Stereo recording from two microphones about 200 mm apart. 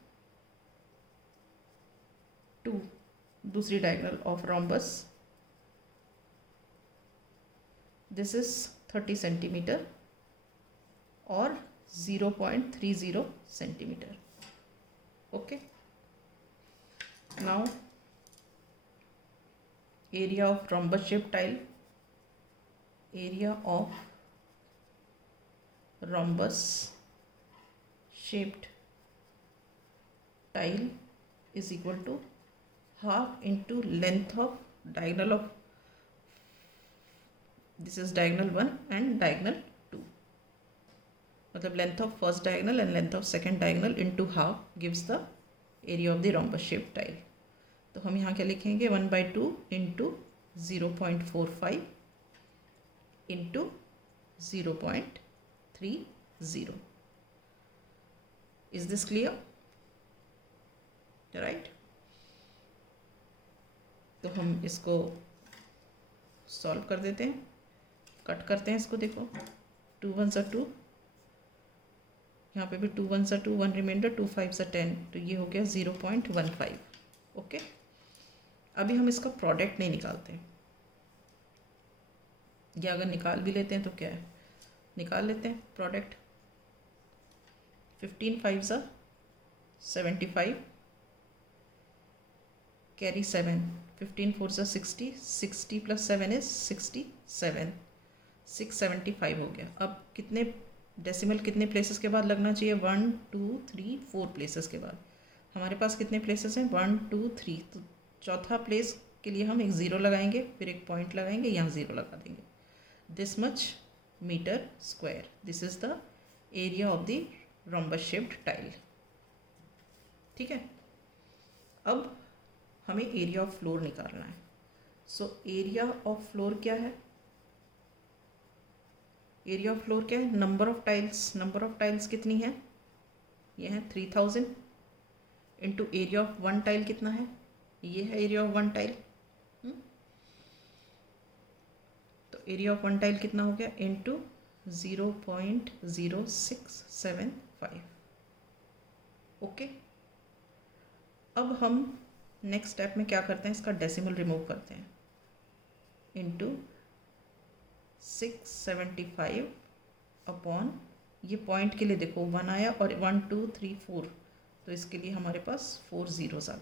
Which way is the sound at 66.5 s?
55° right (ahead or behind).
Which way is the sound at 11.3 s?
45° right (ahead or behind).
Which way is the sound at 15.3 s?
50° right (ahead or behind).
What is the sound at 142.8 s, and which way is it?
Speech, 50° right (ahead or behind).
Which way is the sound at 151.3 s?
50° right (ahead or behind).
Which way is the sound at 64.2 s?
55° right (ahead or behind).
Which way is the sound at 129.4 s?
50° right (ahead or behind).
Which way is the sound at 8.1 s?
50° right (ahead or behind).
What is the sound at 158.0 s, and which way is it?
Speech, 45° right (ahead or behind).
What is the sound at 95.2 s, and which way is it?
A woman's voice, 50° right (ahead or behind).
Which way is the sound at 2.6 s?
45° right (ahead or behind).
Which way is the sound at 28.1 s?
45° right (ahead or behind).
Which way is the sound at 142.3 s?
55° right (ahead or behind).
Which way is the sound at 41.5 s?
50° right (ahead or behind).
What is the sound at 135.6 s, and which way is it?
Speech, 50° right (ahead or behind).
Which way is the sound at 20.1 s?
50° right (ahead or behind).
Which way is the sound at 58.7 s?
55° right (ahead or behind).